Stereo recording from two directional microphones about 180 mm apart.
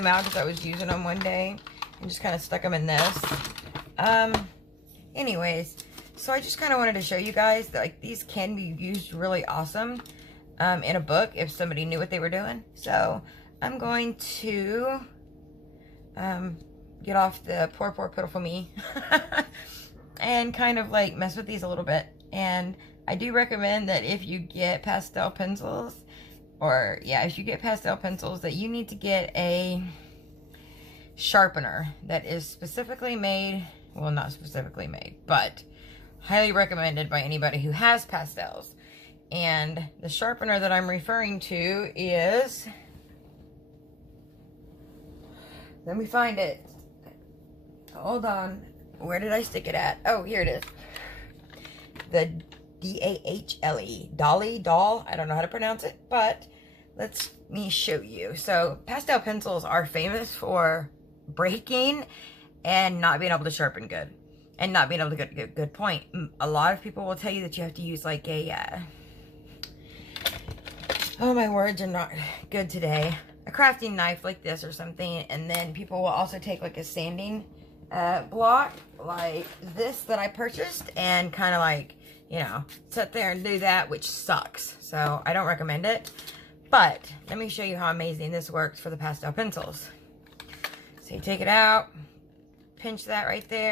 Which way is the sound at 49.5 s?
15° left (ahead or behind).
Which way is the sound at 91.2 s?
15° left (ahead or behind).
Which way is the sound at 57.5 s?
5° left (ahead or behind).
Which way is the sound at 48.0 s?
25° right (ahead or behind).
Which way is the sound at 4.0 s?
30° left (ahead or behind).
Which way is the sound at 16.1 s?
20° left (ahead or behind).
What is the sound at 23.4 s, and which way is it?
A woman's voice, 20° left (ahead or behind).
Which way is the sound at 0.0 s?
20° left (ahead or behind).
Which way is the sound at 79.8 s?
5° right (ahead or behind).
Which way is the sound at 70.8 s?
35° left (ahead or behind).